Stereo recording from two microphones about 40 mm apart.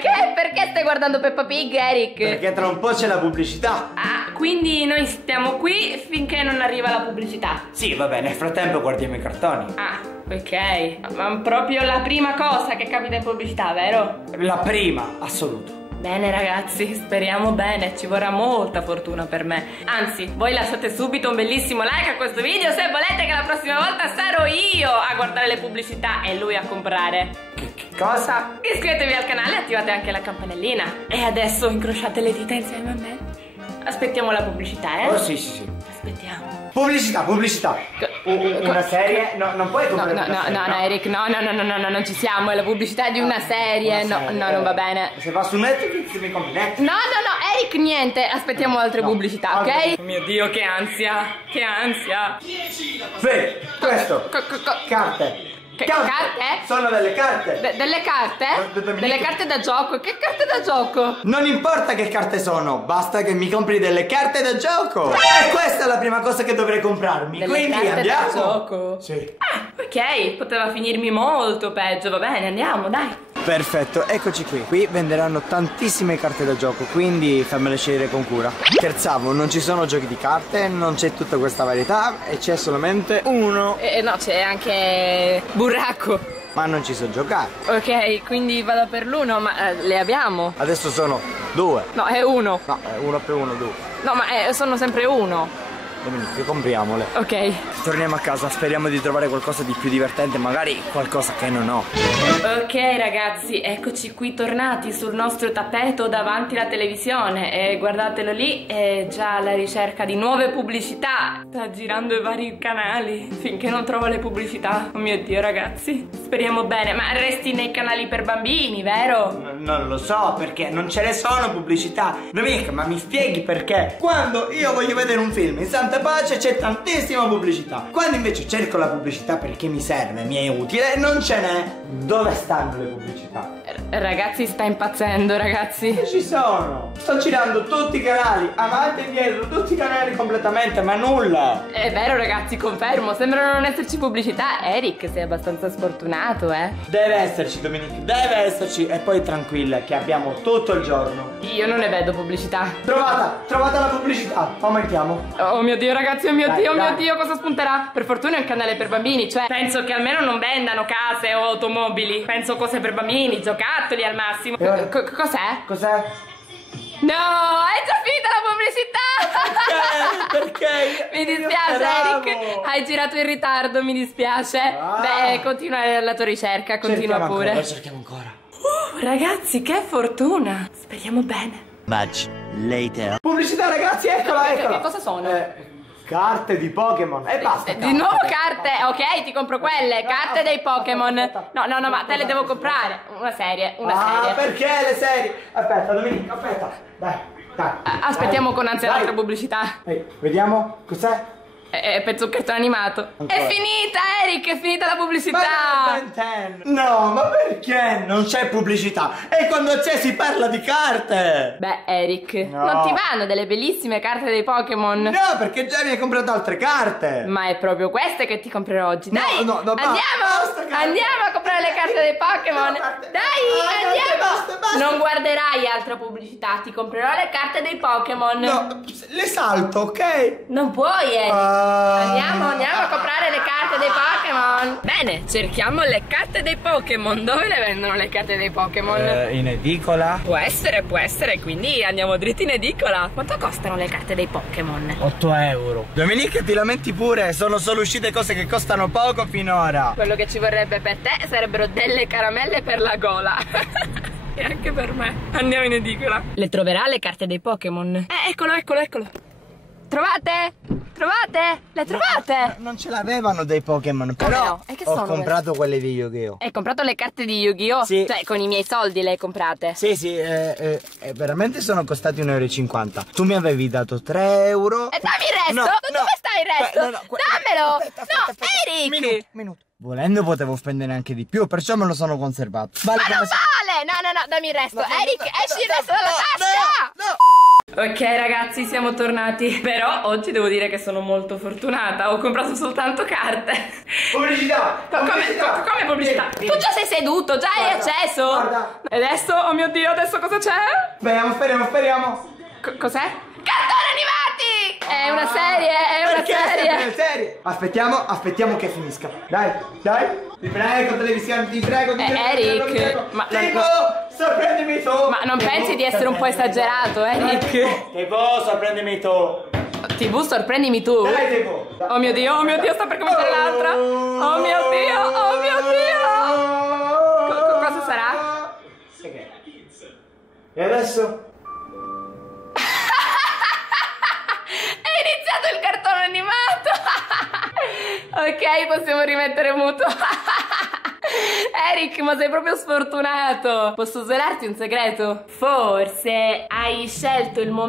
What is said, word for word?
Che? Perché stai guardando Peppa Pig, Eric? Perché tra un po' c'è la pubblicità. Ah, quindi noi stiamo qui finché non arriva la pubblicità. Sì, va bene, nel frattempo guardiamo i cartoni. Ah, ok. Ma proprio la prima cosa che capita in pubblicità, vero? La prima, assoluto. Bene ragazzi, speriamo bene, ci vorrà molta fortuna per me. Anzi, voi lasciate subito un bellissimo like a questo video se volete che la prossima volta sarò io a guardare le pubblicità e lui a comprare. Che, che cosa? Iscrivetevi al canale e attivate anche la campanellina. E adesso incrociate le dita insieme a me. Aspettiamo la pubblicità, eh? Oh sì, sì, sì. Aspettiamo. Pubblicità, pubblicità. Una serie? No, non puoi comprare no, no, una serie, no, no, no, Eric, no, no, no, no, no, no, non ci siamo. È la pubblicità di una serie. Una serie. No, no, non va bene. Se va su Netflix mi compri Netflix. No, no, no, Eric, niente. Aspettiamo altre no. pubblicità, ok? okay? Oh mio Dio, che ansia, che ansia. Sì, questo. Co co co carte. Che carte? carte? Sono delle carte. De delle carte? De delle carte da gioco. Che carte da gioco? Non importa che carte sono, basta che mi compri delle carte da gioco. E questa è la prima cosa che dovrei comprarmi. Delle Quindi carte andiamo. da gioco? Sì. Ah, ok, poteva finirmi molto peggio. Va bene, andiamo, dai. Perfetto, eccoci qui. Qui venderanno tantissime carte da gioco, quindi fammele scegliere con cura. Scherzavo, non ci sono giochi di carte, non c'è tutta questa varietà e c'è solamente uno. Eh no, c'è anche burraco. Ma non ci so giocare. Ok, quindi vado per l'uno, ma eh, le abbiamo? Adesso sono due. No, è uno. No, è uno più uno, due. No, ma eh, sono sempre uno. Domenico, compriamole. Ok. Torniamo a casa, speriamo di trovare qualcosa di più divertente, magari qualcosa che non ho. Ok ragazzi, eccoci qui tornati sul nostro tappeto davanti alla televisione. E guardatelo lì, è già alla ricerca di nuove pubblicità. Sta girando i vari canali finché non trova le pubblicità. Oh mio Dio ragazzi, speriamo bene. Ma resti nei canali per bambini, vero? No, non lo so, perché non ce ne sono pubblicità. Domenica, ma mi spieghi perché? Quando io voglio vedere un film in Santa Pace c'è tantissima pubblicità. Quando invece cerco la pubblicità perché mi serve, mi è utile, non ce n'è. Dove stanno le pubblicità? R ragazzi, sta impazzendo, ragazzi. Che ci sono? Sto girando tutti i canali, avanti e indietro, tutti i canali completamente, ma nulla. È vero ragazzi, confermo, sembrano non esserci pubblicità. Eric, sei abbastanza sfortunato, eh? Deve esserci, Domenico, deve esserci. E poi tranquilla, che abbiamo tutto il giorno. Io non ne vedo pubblicità. Trovata, trovata la pubblicità, aumentiamo. Oh mio Dio ragazzi, oh mio dai, Dio, oh mio Dio, cosa spunterà? Per fortuna è un canale per bambini, cioè penso che almeno non vendano case o automobili. Penso cose per bambini, giocattoli al massimo. Cos'è? Cos'è? No, è già finita la pubblicità! Perché? Perché? Mi dispiace Eric, hai girato in ritardo, mi dispiace. Ah. Beh, continua la tua ricerca, continua cerchiamo pure ancora, cerchiamo ancora. Uh, ragazzi, che fortuna! Speriamo bene. Much later. Pubblicità, ragazzi, eccola, eccola. Che cosa sono? Eh, carte di Pokémon. E eh, basta. Di nuovo carte? Ok, ti compro quelle. Carte dei Pokémon. No, no, no, ma te le devo comprare. Una serie, una ah, serie. Ah, perché le serie? Aspetta, Domenica, aspetta. Dai, dai. Aspettiamo dai, con ansia l'altra pubblicità. Ehi, vediamo cos'è. È per zucchetto animato. Ancora. È finita, Eric, è finita la pubblicità. Ma no, ma perché non c'è pubblicità? E quando c'è si parla di carte. Beh, Eric, no. Non ti vanno delle bellissime carte dei Pokémon? No, perché già mi hai comprato altre carte. Ma è proprio queste che ti comprerò oggi. Dai, no, no, no, andiamo, basta, andiamo a comprare le carte dei Pokémon. No, dai, ah, andiamo. Basta, basta. Non guarderai altra pubblicità, ti comprerò le carte dei Pokémon. No, le salto, ok? Non puoi, Eric. Uh... Andiamo, andiamo a comprare le carte dei Pokémon. Bene, cerchiamo le carte dei Pokémon. Dove le vendono le carte dei Pokémon? Eh, in edicola. Può essere, può essere, quindi andiamo dritti in edicola. Quanto costano le carte dei Pokémon? otto euro. Domenica, ti lamenti pure, sono solo uscite cose che costano poco finora. Quello che ci vorrebbe per te sarebbero delle caramelle per la gola. E anche per me. Andiamo in edicola. Le troverà le carte dei Pokémon? Eh, eccolo, eccolo, eccolo. Trovate? Trovate? Le trovate? No, non ce l'avevano dei Pokémon, però no? E che ho sono comprato queste? Quelle di Yu-Gi-Oh! Hai comprato le carte di Yu-Gi-Oh? Sì. Cioè con i miei soldi le hai comprate? Sì, sì, eh, eh, eh, veramente sono costati un euro e cinquanta. Tu mi avevi dato tre euro. E dammi il resto? No, no, dove sta il resto? No, no, dammelo! Aspetta, aspetta, no, aspetta. Eric! Minuto, minuto. Volendo potevo spendere anche di più, perciò me lo sono conservato. Vale. Ma non se... vale! No, no, no, dammi il resto. No, Eric, no, no, esci no, il resto no, dalla no, tasca! No, no. Ok ragazzi, siamo tornati. Però oggi devo dire che sono molto fortunata. Ho comprato soltanto carte. Pubblicità! Pubblicità. Come, come pubblicità? Vieni, vieni. Tu già sei seduto, già guarda, hai acceso. Guarda. E adesso, oh mio Dio, adesso cosa c'è? Speriamo, speriamo, speriamo. Cos'è? Cartoni animati! È una serie, è una serie. serie Aspettiamo, aspettiamo che finisca. Dai, dai. Ti prego, televisione, ti prego, ti eh, prego, Eric, ti prego. Ma tipo, non... sorprendimi tu. Ma non che pensi di essere un po' esagerato, Eric? Tipo, sorprendimi tu. Tivù, sorprendimi tu. Dai, tipo. Oh mio Dio, oh mio Dio, sta per cominciare oh. l'altra. Oh mio Dio, oh mio Dio. Co cosa sarà? E adesso? Il cartone animato. Ok, possiamo rimettere muto. Eric, ma sei proprio sfortunato. Posso svelarti un segreto? Forse hai scelto il momento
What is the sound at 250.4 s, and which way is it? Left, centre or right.
Speech, left.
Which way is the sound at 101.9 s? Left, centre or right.
Centre.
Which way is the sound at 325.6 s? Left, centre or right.
Centre.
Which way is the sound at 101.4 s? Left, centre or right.
Centre.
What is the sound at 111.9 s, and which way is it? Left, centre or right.
Speech, centre.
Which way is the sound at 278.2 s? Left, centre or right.
Centre.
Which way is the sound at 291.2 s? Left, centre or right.
Centre.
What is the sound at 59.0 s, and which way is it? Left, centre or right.
A woman's voice, centre.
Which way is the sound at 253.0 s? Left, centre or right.
Centre.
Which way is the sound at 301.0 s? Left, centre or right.
Centre.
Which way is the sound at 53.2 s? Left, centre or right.
Right.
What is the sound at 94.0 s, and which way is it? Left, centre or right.
Speech, centre.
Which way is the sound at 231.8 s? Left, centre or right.
Centre.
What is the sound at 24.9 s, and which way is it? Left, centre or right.
Speech, centre.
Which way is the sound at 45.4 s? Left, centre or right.
Centre.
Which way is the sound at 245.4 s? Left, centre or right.
Right.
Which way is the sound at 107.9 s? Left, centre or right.
Centre.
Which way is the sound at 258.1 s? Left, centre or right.
Centre.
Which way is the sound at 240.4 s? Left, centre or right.
Centre.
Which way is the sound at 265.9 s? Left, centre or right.
Centre.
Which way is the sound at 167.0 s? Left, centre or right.
Centre.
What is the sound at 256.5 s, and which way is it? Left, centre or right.
Speech, centre.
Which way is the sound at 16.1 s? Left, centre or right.
Centre.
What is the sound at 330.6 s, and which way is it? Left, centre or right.
A man's voice, centre.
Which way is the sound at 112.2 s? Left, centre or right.
Centre.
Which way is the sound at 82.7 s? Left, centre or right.
Right.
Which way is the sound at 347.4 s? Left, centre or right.
Centre.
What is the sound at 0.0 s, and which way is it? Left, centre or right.
A woman's voice, centre.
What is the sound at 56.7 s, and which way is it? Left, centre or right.
A woman's voice, centre.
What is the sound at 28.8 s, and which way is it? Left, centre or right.
A woman's voice, right.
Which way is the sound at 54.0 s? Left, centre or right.
Centre.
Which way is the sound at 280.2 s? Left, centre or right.
Centre.